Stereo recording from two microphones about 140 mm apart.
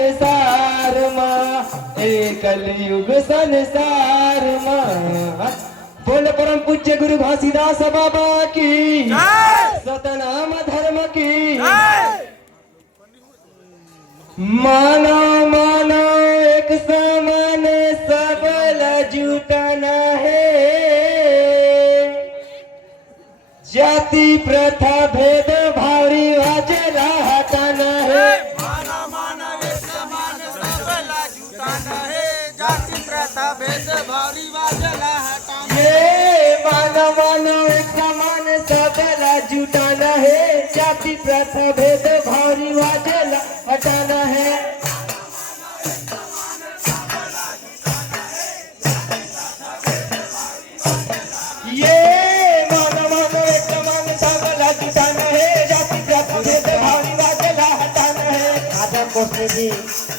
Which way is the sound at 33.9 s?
40° right (ahead or behind).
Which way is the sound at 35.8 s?
55° right (ahead or behind).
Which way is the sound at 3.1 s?
50° right (ahead or behind).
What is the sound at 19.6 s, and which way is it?
Music, 60° right (ahead or behind).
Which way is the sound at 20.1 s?
60° right (ahead or behind).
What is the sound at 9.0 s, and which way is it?
Speech, 20° right (ahead or behind).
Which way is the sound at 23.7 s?
50° right (ahead or behind).